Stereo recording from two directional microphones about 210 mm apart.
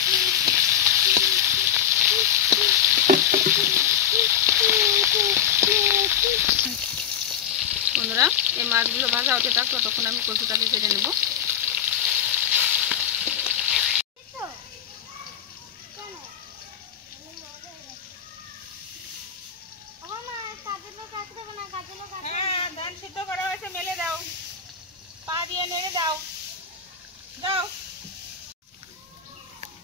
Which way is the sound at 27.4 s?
25° right (ahead or behind).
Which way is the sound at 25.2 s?
20° right (ahead or behind).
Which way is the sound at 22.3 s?
30° left (ahead or behind).